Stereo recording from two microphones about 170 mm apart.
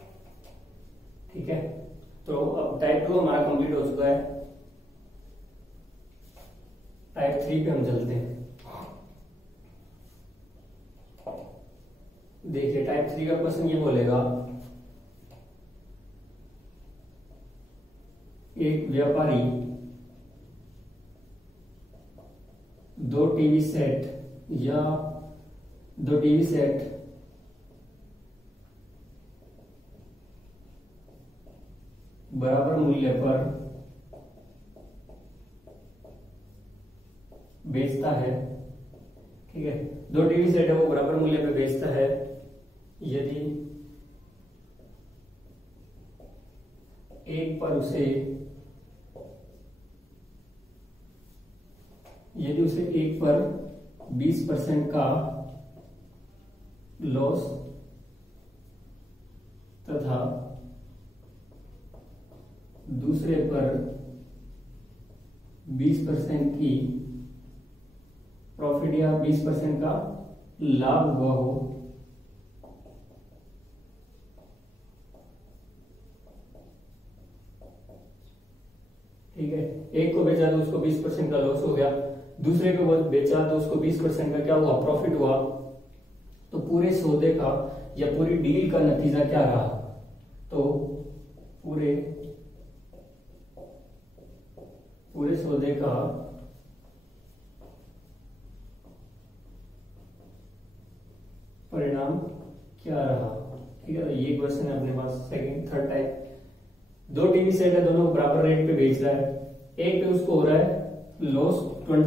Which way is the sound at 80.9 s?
Centre (ahead or behind).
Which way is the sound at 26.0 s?
Centre (ahead or behind).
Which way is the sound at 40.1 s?
Centre (ahead or behind).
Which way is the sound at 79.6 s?
Centre (ahead or behind).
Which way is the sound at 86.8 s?
Centre (ahead or behind).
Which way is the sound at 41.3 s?
20° right (ahead or behind).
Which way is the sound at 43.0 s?
Centre (ahead or behind).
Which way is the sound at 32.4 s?
Centre (ahead or behind).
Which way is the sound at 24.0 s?
Centre (ahead or behind).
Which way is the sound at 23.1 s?
Centre (ahead or behind).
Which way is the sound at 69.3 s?
Centre (ahead or behind).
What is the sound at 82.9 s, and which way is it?
A man's voice, centre (ahead or behind).